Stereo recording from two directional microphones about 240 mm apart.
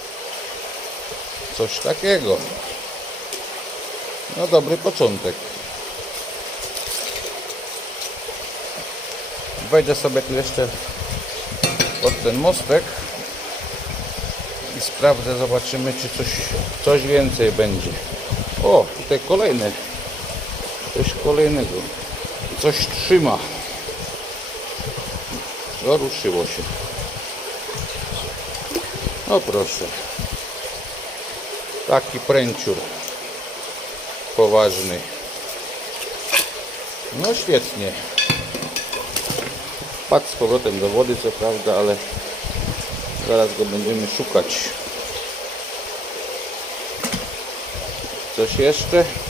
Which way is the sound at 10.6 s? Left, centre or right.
Centre.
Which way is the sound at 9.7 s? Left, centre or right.
Centre.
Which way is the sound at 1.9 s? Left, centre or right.
Centre.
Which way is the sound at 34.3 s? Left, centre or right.
Centre.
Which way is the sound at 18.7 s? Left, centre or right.
Centre.